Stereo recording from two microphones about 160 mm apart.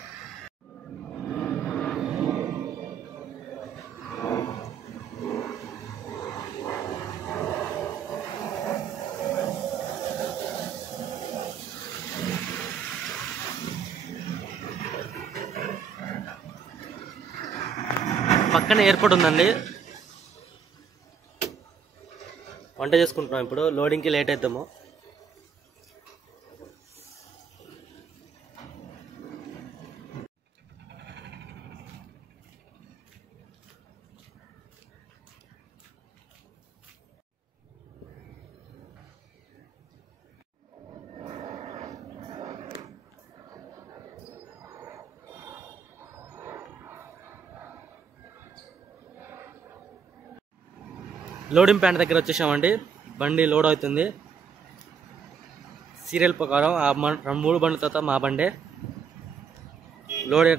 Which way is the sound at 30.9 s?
90° right.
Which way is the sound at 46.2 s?
15° right (ahead or behind).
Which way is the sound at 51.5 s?
5° right (ahead or behind).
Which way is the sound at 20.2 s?
40° left (ahead or behind).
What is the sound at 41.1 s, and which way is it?
Vehicle, 40° right (ahead or behind).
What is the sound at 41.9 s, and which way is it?
Dog, 35° right (ahead or behind).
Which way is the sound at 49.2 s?
15° right (ahead or behind).